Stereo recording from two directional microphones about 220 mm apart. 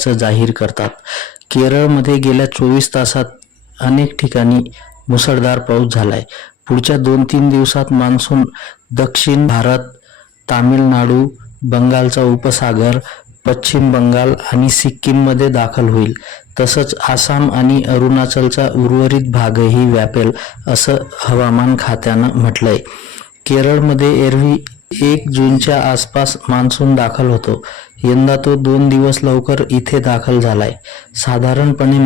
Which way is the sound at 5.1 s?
35° left (ahead or behind).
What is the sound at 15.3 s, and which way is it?
Speech, 35° left (ahead or behind).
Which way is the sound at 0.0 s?
35° left (ahead or behind).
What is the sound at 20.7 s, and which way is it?
Speech, 35° left (ahead or behind).